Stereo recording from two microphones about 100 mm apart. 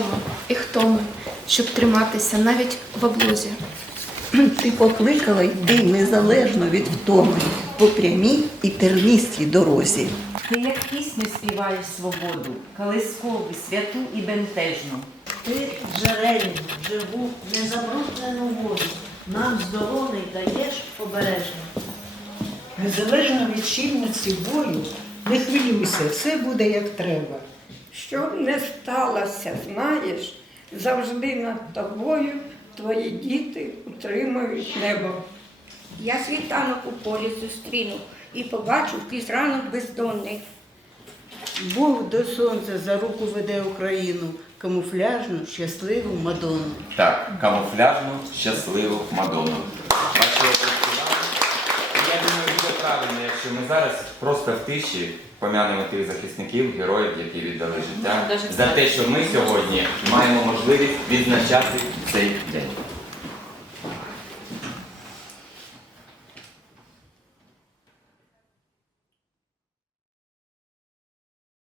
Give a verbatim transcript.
і хто ми, щоб триматися навіть в облозі. Ти покликала йти незалежно від втоми по прямій і тернистій дорозі. Ти як пісню співаєш свободу, колискову, святу і бентежну. Ти джерельну, живу, незабруднену воду нам з дороги даєш обережно. Незалежно від щільності бою, не хвилюйся, все буде як треба. Щоб не сталося, знаєш, завжди над тобою твої діти утримують небо. Я світанок у полі зустріну і побачу крізь ранок бездонний. Бог до сонця за руку веде Україну, камуфляжну, щасливу Мадонну. Так, камуфляжну, щасливу Мадонну. Я думаю, буде правильно, якщо ми зараз просто в тиші пом'янемо тих захисників, героїв, які віддали життя, за те, що ми сьогодні маємо можливість відзначати цей день.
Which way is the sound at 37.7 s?
15° right (ahead or behind).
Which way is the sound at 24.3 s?
40° right (ahead or behind).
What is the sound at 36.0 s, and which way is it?
A woman's voice, 30° right (ahead or behind).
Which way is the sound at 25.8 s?
5° left (ahead or behind).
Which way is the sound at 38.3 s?
5° right (ahead or behind).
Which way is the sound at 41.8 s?
Centre (ahead or behind).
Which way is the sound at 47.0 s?
15° right (ahead or behind).